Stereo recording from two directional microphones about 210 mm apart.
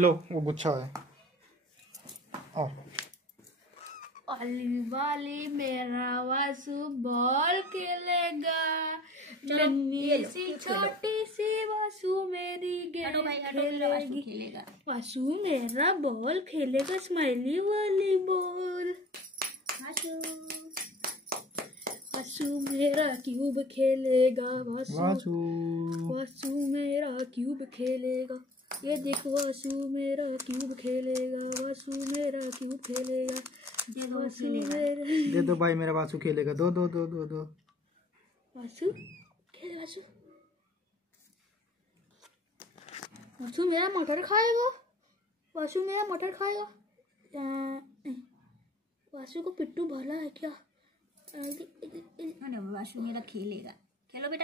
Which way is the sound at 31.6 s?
30° right (ahead or behind).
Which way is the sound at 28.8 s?
20° right (ahead or behind).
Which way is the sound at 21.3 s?
45° right (ahead or behind).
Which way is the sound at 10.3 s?
20° right (ahead or behind).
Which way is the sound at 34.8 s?
25° right (ahead or behind).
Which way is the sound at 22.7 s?
25° right (ahead or behind).